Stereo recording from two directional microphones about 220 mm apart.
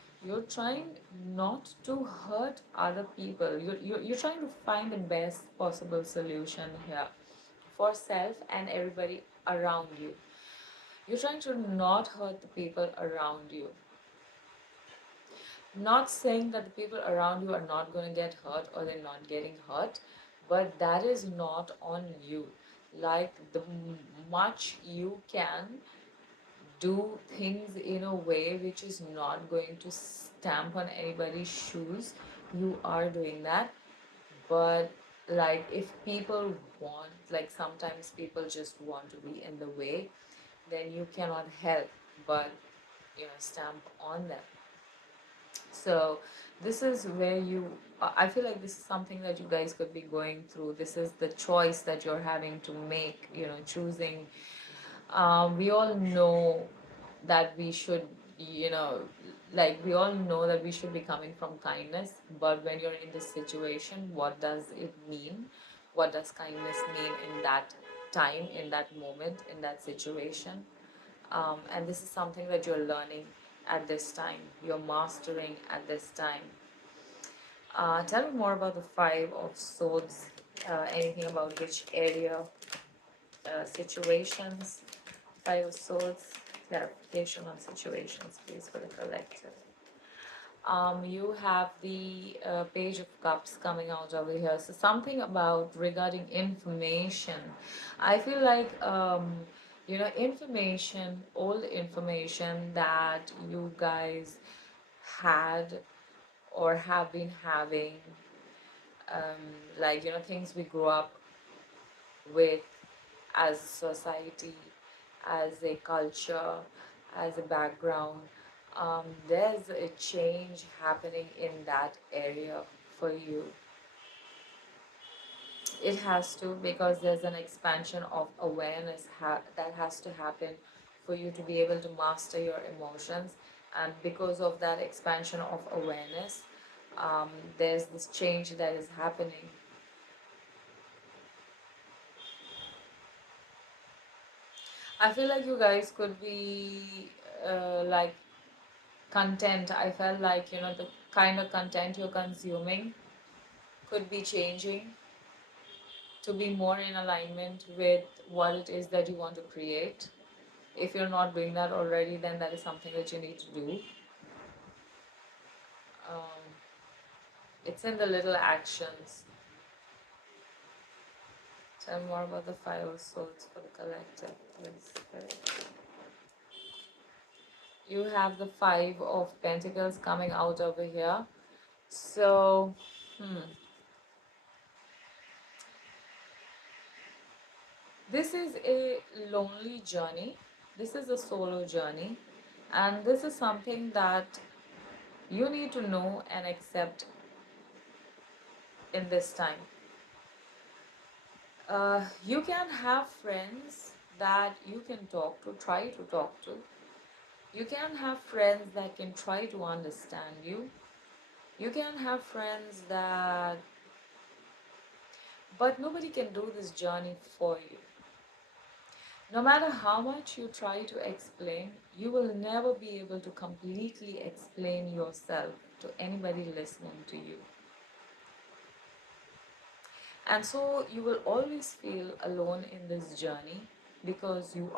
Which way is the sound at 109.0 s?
15° left (ahead or behind).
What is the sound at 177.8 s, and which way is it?
Speech, 15° left (ahead or behind).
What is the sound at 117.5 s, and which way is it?
A woman's voice, 15° left (ahead or behind).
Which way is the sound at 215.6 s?
15° left (ahead or behind).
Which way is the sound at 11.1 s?
20° left (ahead or behind).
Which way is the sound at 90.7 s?
20° left (ahead or behind).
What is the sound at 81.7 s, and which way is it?
Speech, 15° left (ahead or behind).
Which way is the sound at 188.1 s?
15° left (ahead or behind).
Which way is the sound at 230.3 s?
15° left (ahead or behind).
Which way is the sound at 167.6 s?
15° left (ahead or behind).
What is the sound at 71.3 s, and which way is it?
Speech, 15° left (ahead or behind).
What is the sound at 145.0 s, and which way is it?
Speech, 15° left (ahead or behind).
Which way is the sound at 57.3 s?
15° left (ahead or behind).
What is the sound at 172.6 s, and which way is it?
Speech, 15° left (ahead or behind).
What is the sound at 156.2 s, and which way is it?
Speech, 20° left (ahead or behind).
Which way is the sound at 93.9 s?
15° left (ahead or behind).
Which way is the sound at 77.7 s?
15° left (ahead or behind).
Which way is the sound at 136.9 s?
15° left (ahead or behind).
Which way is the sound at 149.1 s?
15° left (ahead or behind).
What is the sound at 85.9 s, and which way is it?
Speech, 15° left (ahead or behind).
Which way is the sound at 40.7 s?
15° left (ahead or behind).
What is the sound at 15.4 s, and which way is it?
A woman's voice, 20° left (ahead or behind).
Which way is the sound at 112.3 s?
15° left (ahead or behind).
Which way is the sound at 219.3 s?
15° left (ahead or behind).